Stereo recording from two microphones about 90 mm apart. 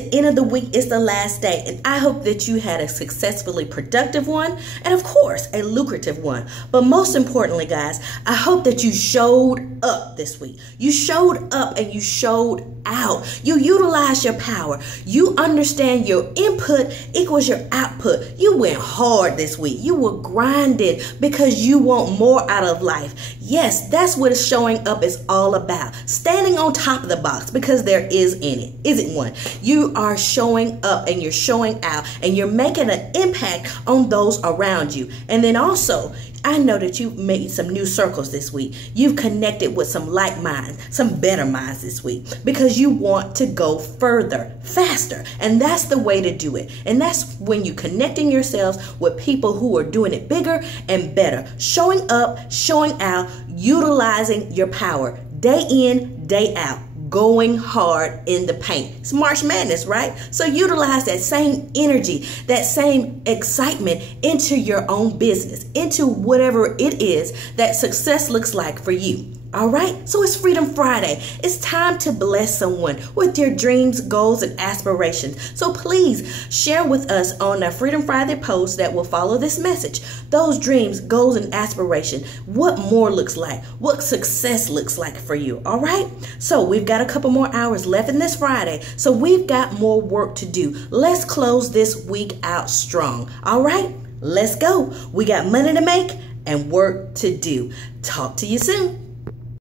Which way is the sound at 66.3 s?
20° right (ahead or behind).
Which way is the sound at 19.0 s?
15° right (ahead or behind).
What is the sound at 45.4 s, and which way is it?
A woman's voice, 15° right (ahead or behind).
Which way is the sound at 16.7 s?
10° right (ahead or behind).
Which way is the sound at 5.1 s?
10° right (ahead or behind).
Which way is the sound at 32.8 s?
25° right (ahead or behind).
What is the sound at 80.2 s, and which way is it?
A woman's voice, 10° right (ahead or behind).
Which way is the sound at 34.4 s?
30° right (ahead or behind).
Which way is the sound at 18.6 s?
35° right (ahead or behind).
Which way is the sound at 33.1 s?
10° right (ahead or behind).